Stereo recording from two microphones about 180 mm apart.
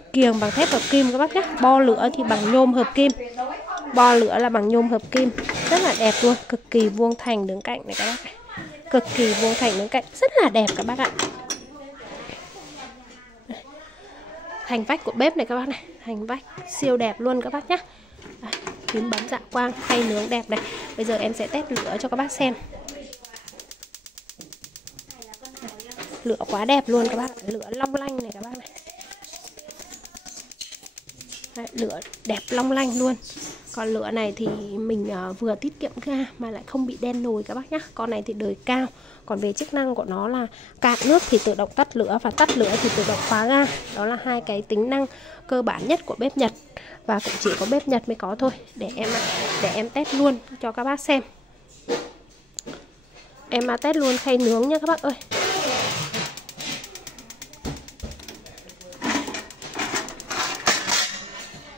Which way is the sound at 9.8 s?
5° left (ahead or behind).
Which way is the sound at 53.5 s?
5° left (ahead or behind).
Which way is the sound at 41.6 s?
30° left (ahead or behind).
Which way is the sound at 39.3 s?
20° left (ahead or behind).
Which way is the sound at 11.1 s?
15° right (ahead or behind).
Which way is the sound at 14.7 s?
Centre (ahead or behind).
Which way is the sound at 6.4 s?
10° left (ahead or behind).